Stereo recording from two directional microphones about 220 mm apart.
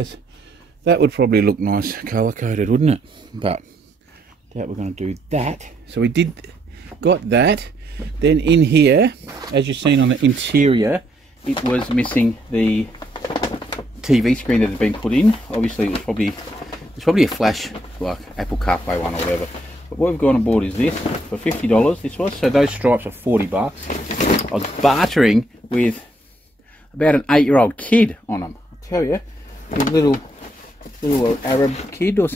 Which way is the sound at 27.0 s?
5° left (ahead or behind).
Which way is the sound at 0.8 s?
50° right (ahead or behind).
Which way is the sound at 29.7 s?
35° left (ahead or behind).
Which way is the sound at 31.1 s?
15° left (ahead or behind).